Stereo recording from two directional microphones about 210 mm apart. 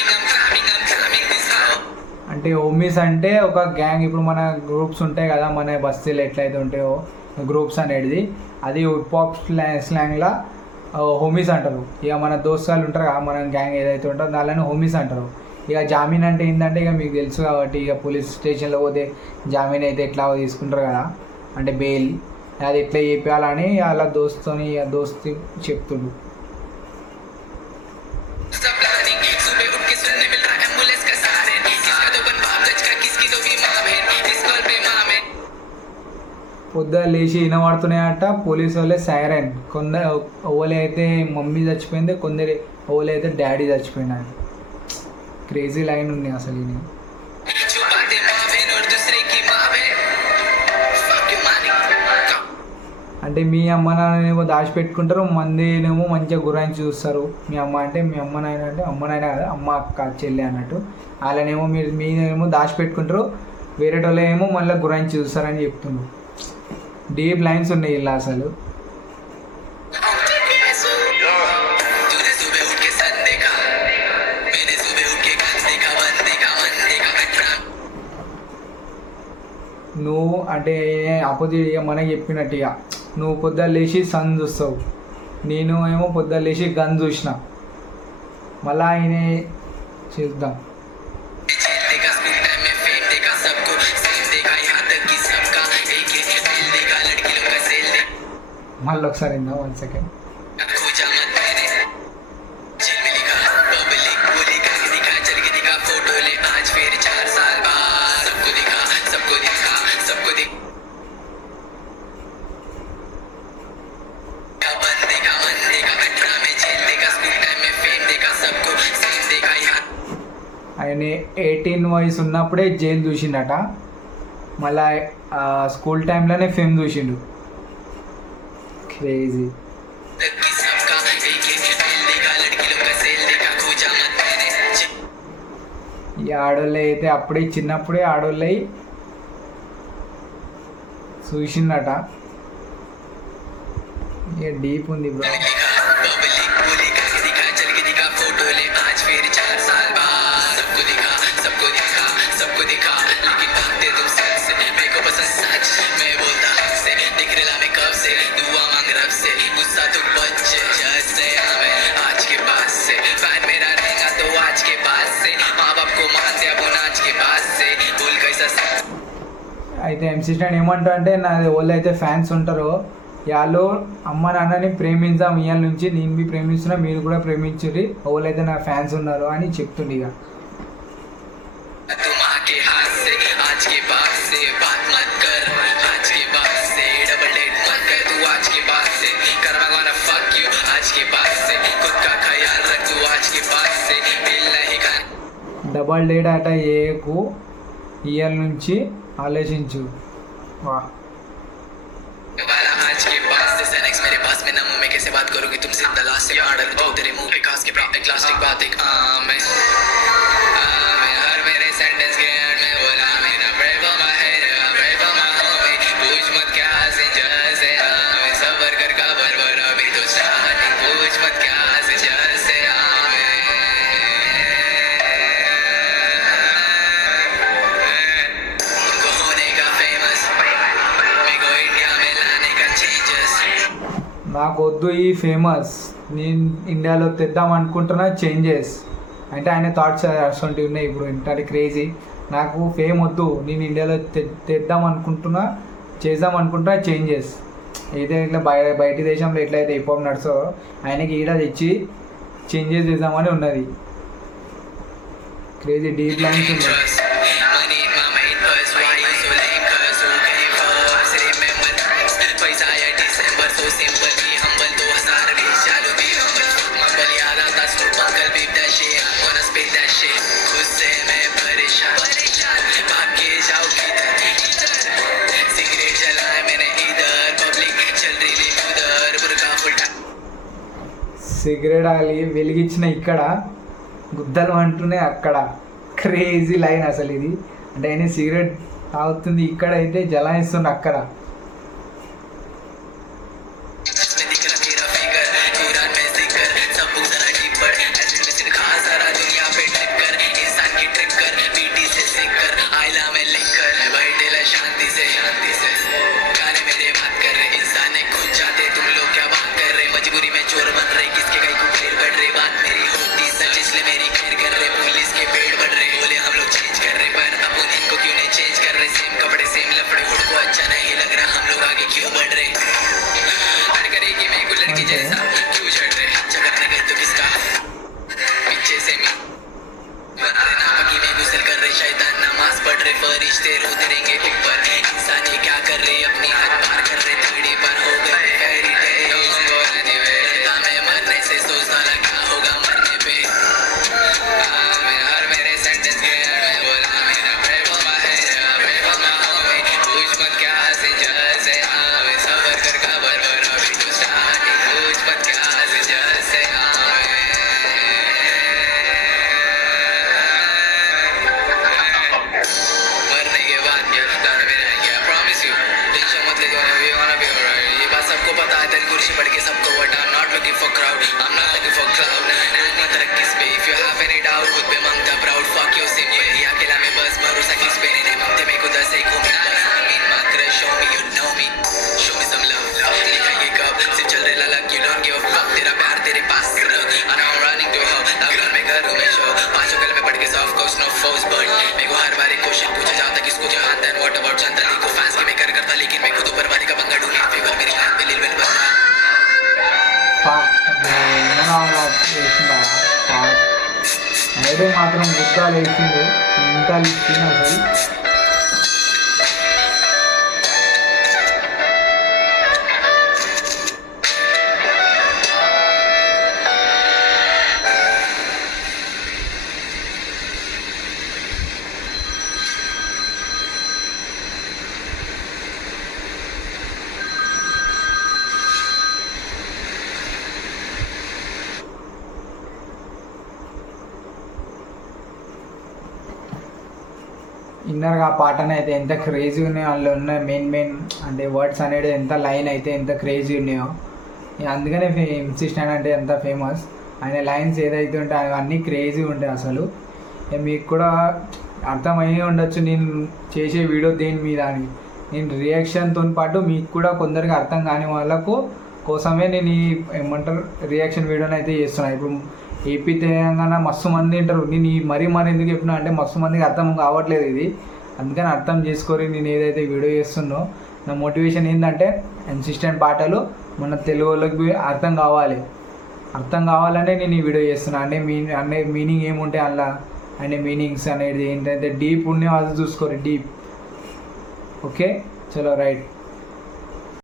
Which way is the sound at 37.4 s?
5° right (ahead or behind).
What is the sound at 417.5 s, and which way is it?
Music, 50° left (ahead or behind).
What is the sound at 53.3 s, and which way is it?
A man's voice, 5° right (ahead or behind).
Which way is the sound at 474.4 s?
5° right (ahead or behind).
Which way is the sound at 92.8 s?
50° left (ahead or behind).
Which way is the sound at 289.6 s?
Centre (ahead or behind).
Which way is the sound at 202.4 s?
50° left (ahead or behind).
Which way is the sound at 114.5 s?
50° left (ahead or behind).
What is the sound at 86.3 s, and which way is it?
A man's voice, 5° right (ahead or behind).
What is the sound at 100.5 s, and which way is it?
Music, 50° left (ahead or behind).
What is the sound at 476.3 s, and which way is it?
Speech, centre (ahead or behind).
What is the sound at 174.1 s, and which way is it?
A man's voice, 5° right (ahead or behind).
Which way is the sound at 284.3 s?
Centre (ahead or behind).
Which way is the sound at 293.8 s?
50° left (ahead or behind).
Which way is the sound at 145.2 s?
50° left (ahead or behind).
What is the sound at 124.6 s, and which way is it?
Speech, 5° right (ahead or behind).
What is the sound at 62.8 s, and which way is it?
A man's voice, 5° right (ahead or behind).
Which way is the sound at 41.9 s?
Centre (ahead or behind).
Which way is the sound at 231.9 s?
50° left (ahead or behind).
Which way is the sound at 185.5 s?
50° left (ahead or behind).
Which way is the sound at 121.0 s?
5° right (ahead or behind).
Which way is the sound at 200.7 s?
Centre (ahead or behind).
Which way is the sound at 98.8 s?
5° right (ahead or behind).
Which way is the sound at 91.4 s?
50° left (ahead or behind).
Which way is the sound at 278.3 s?
50° left (ahead or behind).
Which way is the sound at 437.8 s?
Centre (ahead or behind).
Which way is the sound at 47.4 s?
50° left (ahead or behind).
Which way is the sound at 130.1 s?
50° left (ahead or behind).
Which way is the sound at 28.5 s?
50° left (ahead or behind).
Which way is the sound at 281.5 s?
5° right (ahead or behind).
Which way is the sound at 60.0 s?
Centre (ahead or behind).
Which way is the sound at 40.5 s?
5° right (ahead or behind).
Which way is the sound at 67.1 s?
5° right (ahead or behind).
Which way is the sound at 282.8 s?
5° right (ahead or behind).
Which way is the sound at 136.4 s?
5° right (ahead or behind).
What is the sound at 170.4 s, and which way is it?
A man's voice, 5° right (ahead or behind).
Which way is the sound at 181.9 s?
50° left (ahead or behind).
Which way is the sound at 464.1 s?
Centre (ahead or behind).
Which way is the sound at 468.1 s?
5° right (ahead or behind).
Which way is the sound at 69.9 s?
50° left (ahead or behind).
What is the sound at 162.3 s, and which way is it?
Music, 50° left (ahead or behind).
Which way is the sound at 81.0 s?
Centre (ahead or behind).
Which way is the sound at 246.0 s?
10° right (ahead or behind).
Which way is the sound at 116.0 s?
50° left (ahead or behind).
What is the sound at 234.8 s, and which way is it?
A man's voice, 5° right (ahead or behind).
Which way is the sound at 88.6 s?
Centre (ahead or behind).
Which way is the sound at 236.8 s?
5° right (ahead or behind).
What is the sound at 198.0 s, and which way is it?
Speech, centre (ahead or behind).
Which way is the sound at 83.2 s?
Centre (ahead or behind).